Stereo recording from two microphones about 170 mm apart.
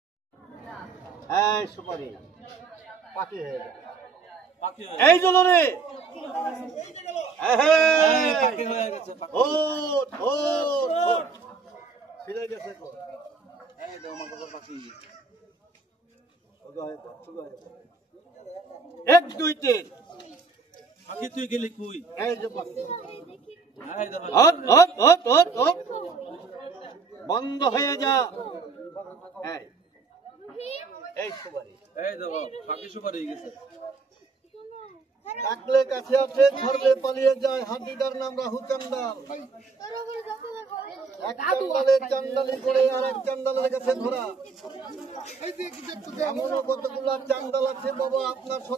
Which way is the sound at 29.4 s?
20° left (ahead or behind).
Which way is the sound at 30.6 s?
35° left (ahead or behind).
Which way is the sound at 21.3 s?
50° left (ahead or behind).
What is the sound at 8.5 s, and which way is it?
A man's voice, 40° left (ahead or behind).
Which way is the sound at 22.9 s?
35° left (ahead or behind).